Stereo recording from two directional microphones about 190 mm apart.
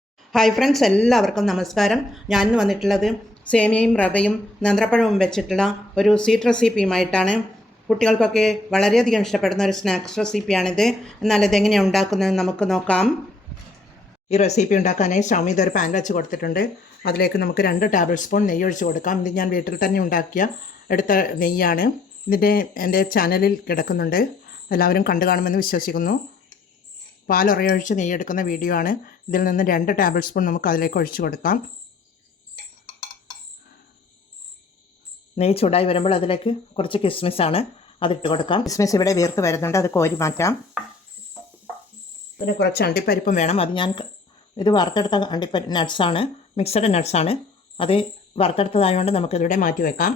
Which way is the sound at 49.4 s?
45° left (ahead or behind).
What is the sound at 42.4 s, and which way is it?
Speech, 60° left (ahead or behind).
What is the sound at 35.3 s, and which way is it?
Speech, 30° left (ahead or behind).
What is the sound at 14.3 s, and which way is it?
Speech, 35° left (ahead or behind).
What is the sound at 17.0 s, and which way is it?
Speech, 55° left (ahead or behind).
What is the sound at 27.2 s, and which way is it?
Speech, 50° left (ahead or behind).